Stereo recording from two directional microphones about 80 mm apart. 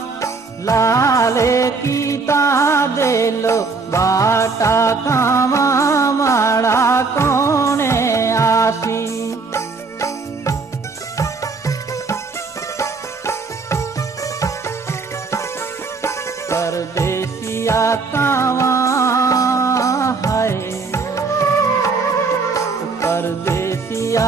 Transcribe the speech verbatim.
लाले कीता देलो बाटा खावा माड़ा कोने आसी। परदेसिया कावा है परदेसिया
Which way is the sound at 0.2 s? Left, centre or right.
Left.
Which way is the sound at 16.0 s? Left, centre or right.
Left.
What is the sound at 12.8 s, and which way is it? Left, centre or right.
Music, left.